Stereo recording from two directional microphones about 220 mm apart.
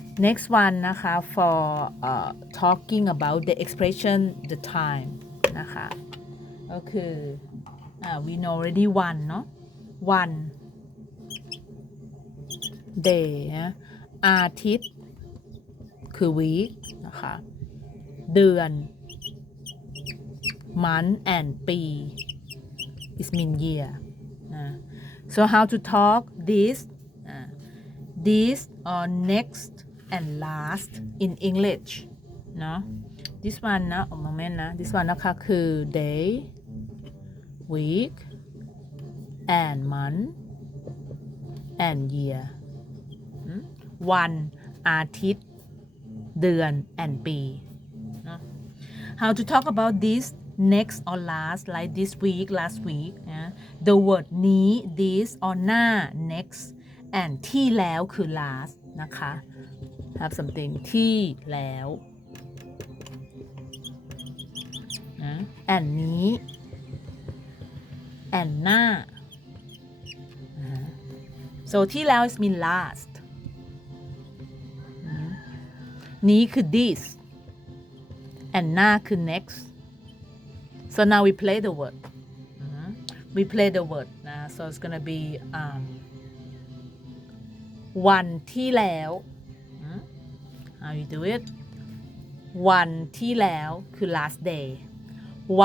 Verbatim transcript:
next one นะคะ for uh, talking about the expression the time นะคะก็คือ uh, we know already one เนาะ one day นะอาทิตย์คือ week นะคะเดือน month and ปี is mean year นะ so how to talk this uh, this or next and last in English เนาะ this one นะ a moment นะ this one นะคะคือ day week and month and year วันอาทิตย์เดือน and ปี how to talk about this next or last like this week last week นะ the word นี้ this or หน้า next and ที่แล้วคือ last นะคะ have something ที่แล้วนะ and นี้ and หน้า so ที่แล้ว is mean last นี้คือ this and หน้าคือ next so now we play the word mm-hmm. we play the word นะ so it's gonna be um, วันที่แล้ว mm-hmm. how you do it วันที่แล้วคือ last day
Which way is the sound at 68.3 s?
20° left (ahead or behind).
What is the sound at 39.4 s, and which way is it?
Speech, 15° left (ahead or behind).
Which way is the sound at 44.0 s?
Centre (ahead or behind).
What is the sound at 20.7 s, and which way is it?
A woman's voice, 20° left (ahead or behind).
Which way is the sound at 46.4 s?
5° right (ahead or behind).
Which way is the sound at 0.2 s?
10° left (ahead or behind).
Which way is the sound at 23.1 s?
25° left (ahead or behind).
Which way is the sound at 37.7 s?
20° left (ahead or behind).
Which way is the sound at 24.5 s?
10° left (ahead or behind).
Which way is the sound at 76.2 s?
Centre (ahead or behind).